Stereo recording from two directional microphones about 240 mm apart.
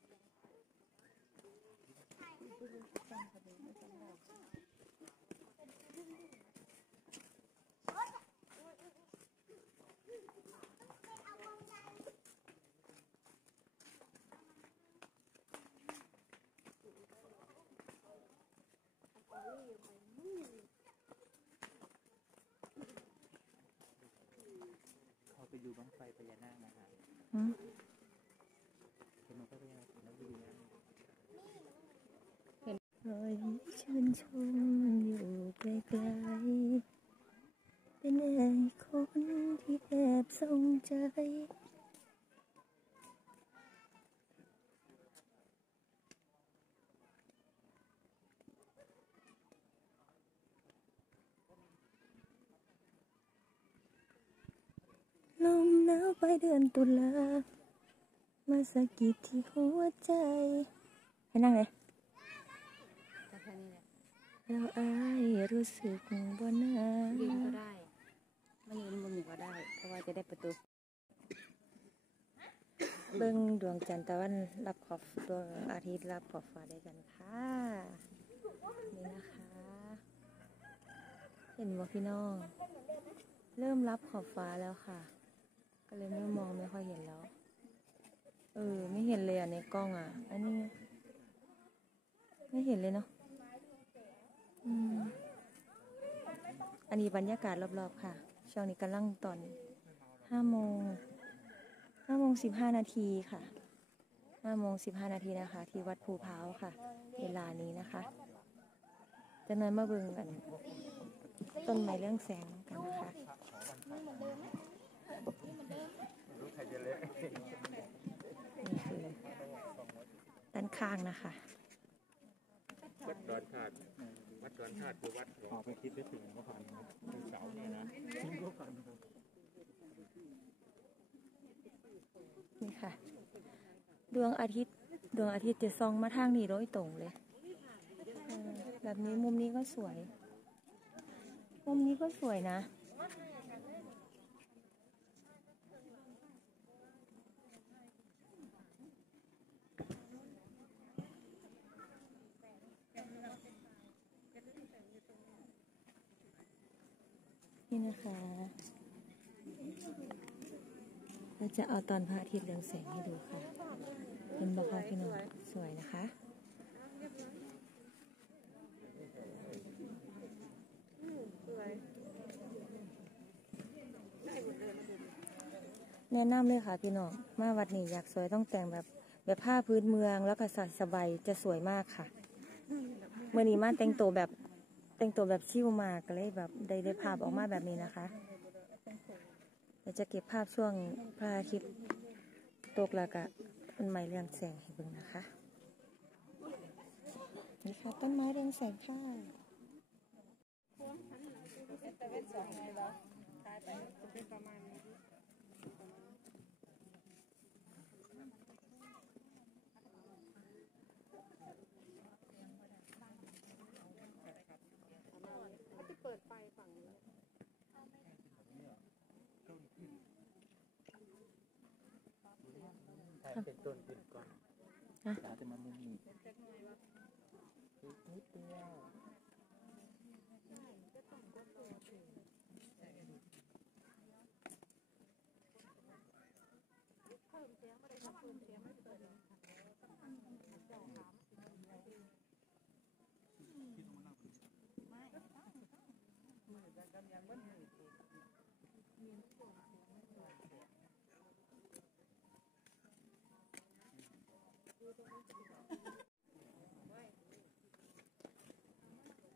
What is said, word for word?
เขาไปดูบั้งไฟพญานาคนะคะอืมเห็นมันก็พญานาคแล้วดูนะรอยชื่นชมอยู่ไกลๆเป็นไอ้คนที่แอบทรงใจลมหนาวไปเดือนตุลามาสะกิดที่หัวใจให้นั่งเลยเราอายรู้สึกบ่น่ายืนก็ได้ไม่ยืนบนหนึ่งก็ได้เพราะว่าจะได้ประตูเบิ้งดวงจันทร์ตะวันรับขอบดวงอาทิตย์รับขอบฟ้าได้กันค่ะนี่นะคะเห็นว่าพี่น้องเริ่มรับขอบฟ้าแล้วค่ะก็เลยไม่มองไม่ค่อยเห็นแล้วเออไม่เห็นเลยอ่ะในกล้องอ่ะอันนี้ไม่เห็นเลยเนาะอืมอันนี้บรรยากาศรอบๆค่ะช่วงนี้กำลังตอนห้าโมงห้าโมงสิบห้านาทีค่ะห้าโมงสิบห้านาทีนะคะที่วัดภูพร้าวค่ะเวลานี้นะคะจะนอนมาเบิ่งกันต้นไม้เรื่องแสงกันนะคะนี่คือด้านข้างนะคะวัดดอนธาตุวัดดอนธาตุคือวัดขอไปคิดได้ถึงก็ผ่านคือเสาเนี่ยนะก็ผ่านนี่ค่ะดวงอาทิตย์ดวงอาทิตย์จะส่องมาทางนี้โดยตรงเลยแบบนี้มุมนี้ก็สวยมุมนี้ก็สวยนะนี่นะคะเราจะเอาตอนพระอาทิตย์เรืองแสงให้ดูค่ะเป็นบอกค่ะพี่น้องสวยนะคะแนะนำเลยค่ะพี่น้องมาวัดนี้อยากสวยต้องแต่งแบบแบบผ้าพื้นเมืองแล้วก็ใส่สบายจะสวยมากค่ะเมื่อนี้มาแต่งตัวแบบแต่งตัวแบบชิวมากก็เลยแบบได้ได้ภาพออกมาแบบนี้นะคะเราจะเก็บภาพช่วงพระอาทิตย์ตกแล้วก็ต้นไม้เรืองแสงให้เบิ่งนะคะนี่ค่ะต้นไม้เรืองแสงค่ะเปิดไฟฝั่งนี้ถ่ายเป็นต้นขึ้นก่อนนะจะมามุมนี้นิดเดียว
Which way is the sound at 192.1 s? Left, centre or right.
Right.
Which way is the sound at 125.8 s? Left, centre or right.
Left.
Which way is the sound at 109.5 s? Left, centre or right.
Centre.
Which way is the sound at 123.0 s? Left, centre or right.
Right.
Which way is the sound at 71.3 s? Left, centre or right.
Right.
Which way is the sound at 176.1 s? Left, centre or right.
Centre.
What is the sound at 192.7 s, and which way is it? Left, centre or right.
A woman's voice, centre.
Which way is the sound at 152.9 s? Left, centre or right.
Right.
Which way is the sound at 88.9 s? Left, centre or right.
Centre.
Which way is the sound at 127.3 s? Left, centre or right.
Right.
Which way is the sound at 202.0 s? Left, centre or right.
Left.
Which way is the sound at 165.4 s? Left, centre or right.
Left.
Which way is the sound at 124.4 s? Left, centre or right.
Right.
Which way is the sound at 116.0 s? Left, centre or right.
Right.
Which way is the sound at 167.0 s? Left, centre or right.
Right.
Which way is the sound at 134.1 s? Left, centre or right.
Centre.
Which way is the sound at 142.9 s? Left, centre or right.
Right.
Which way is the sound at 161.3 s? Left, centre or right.
Left.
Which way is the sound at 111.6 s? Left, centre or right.
Centre.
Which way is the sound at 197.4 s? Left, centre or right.
Left.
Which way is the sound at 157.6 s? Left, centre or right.
Left.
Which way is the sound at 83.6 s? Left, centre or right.
Centre.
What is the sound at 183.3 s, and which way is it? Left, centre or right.
A woman's voice, centre.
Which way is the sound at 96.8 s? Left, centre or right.
Centre.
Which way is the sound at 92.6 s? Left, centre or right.
Centre.